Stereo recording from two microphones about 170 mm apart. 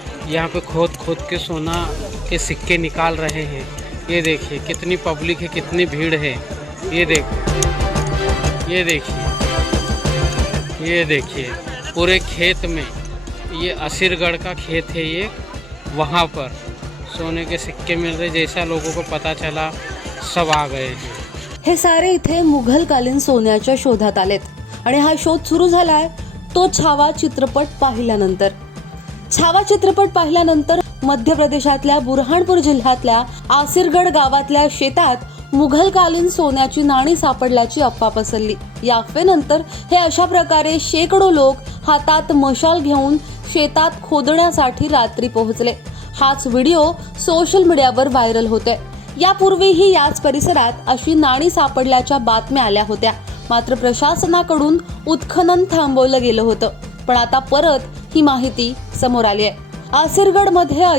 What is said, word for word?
यहाँ पे खोद खोद के सोना के सिक्के निकाल रहे हैं। ये देखिए कितनी पब्लिक है, कितनी भीड़ है। ये देखिए ये देखिए ये देखिए पूरे खेत में, ये असीरगढ़ का खेत है ये, वहाँ पर सोने के सिक्के मिल रहे। जैसा लोगों को पता चला सब आ गए हैं। हे सारे इथे मुघलकालीन सोन्याच्या शोधात आलेत आणि हा शोध सुरू झालाय तो छावा चित्रपट पाहिल्यानंतर। छावा चित्रपट पाहिल्यानंतर मध्य प्रदेशातल्या बुरहानपूर जिल्ह्यातल्या आसीरगढ़ गावातल्या शेतात मुघलकालीन सोन्याची नाणी सापडल्याची अफवा पसरली। या अफवेनंतर हे अशा प्रकारे शेकडो लोक हातात मशाल घेऊन शेतात खोदण्यासाठी रात्री पोहोचले। हाच व्हिडिओ सोशल मीडियावर व्हायरल होतोय। यापूर्वीही याच परिसरात अशी नाणी सापडल्याच्या बातम्या आल्या होत्या, मात्र प्रशासनाकडून उत्खनन थांबवलं गेलं होतं। पण आता परत ही माहिती समोर आली आहे। आसीरगढ़ मध्ये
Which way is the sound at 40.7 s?
30° left (ahead or behind).